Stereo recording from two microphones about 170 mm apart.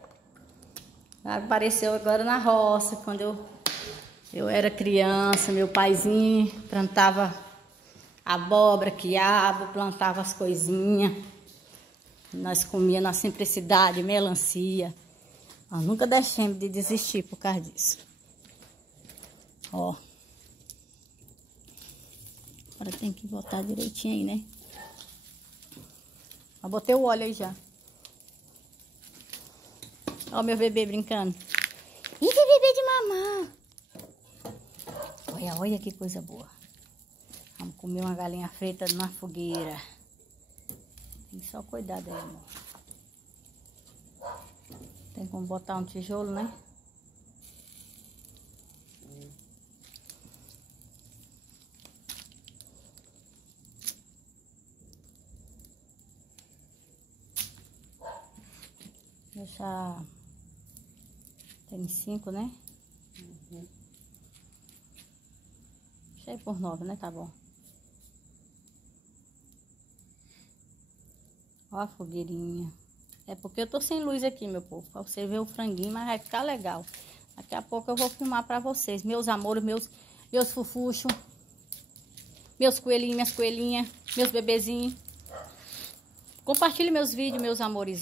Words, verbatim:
Apareceu agora na roça, quando eu, eu era criança, meu paizinho plantava abóbora, quiabo, plantava as coisinhas. Nós comíamos na simplicidade, melancia. Nós nunca deixamos de desistir por causa disso. Ó. Agora tem que botar direitinho aí, né? Eu botei o óleo aí já. Ó meu bebê brincando. Ih, que bebê de mamãe. Olha, olha que coisa boa. Vamos comer uma galinha frita na fogueira. Tem que só cuidar dela, amor. Tem como botar um tijolo, né? Deixar... Tem cinco, né? Uhum. Deixa aí por nove, né? Tá bom. Ó a fogueirinha. É porque eu tô sem luz aqui, meu povo. Pra você ver o franguinho, mas vai ficar legal. Daqui a pouco eu vou filmar pra vocês. Meus amores, meus, meus fufuchos. Meus coelhinhos, minhas coelhinhas. Meus bebezinhos. Compartilhe meus vídeos, meus amores.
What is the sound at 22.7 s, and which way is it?
Speech, 35° left (ahead or behind).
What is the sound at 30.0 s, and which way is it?
Speech, 10° left (ahead or behind).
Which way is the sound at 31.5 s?
60° right (ahead or behind).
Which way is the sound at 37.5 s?
Centre (ahead or behind).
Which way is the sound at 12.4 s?
10° left (ahead or behind).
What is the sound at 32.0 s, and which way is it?
Goat, 70° right (ahead or behind).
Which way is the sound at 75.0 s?
10° left (ahead or behind).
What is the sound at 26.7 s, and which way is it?
Speech, 15° left (ahead or behind).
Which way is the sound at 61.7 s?
5° left (ahead or behind).